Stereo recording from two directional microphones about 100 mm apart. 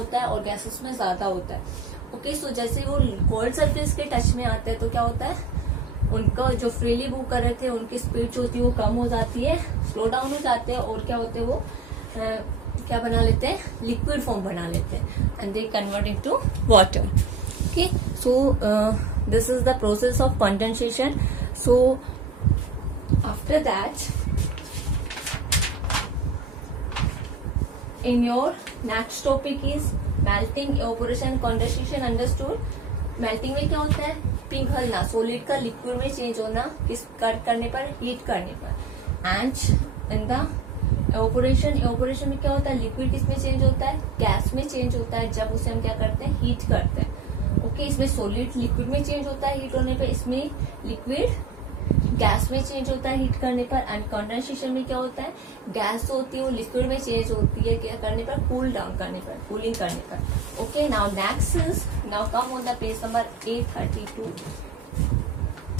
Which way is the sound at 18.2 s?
30° right (ahead or behind).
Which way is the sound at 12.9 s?
30° right (ahead or behind).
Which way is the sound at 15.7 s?
55° right (ahead or behind).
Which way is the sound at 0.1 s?
40° right (ahead or behind).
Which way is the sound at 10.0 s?
30° right (ahead or behind).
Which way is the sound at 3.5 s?
25° right (ahead or behind).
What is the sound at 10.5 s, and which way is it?
A woman's voice, 45° right (ahead or behind).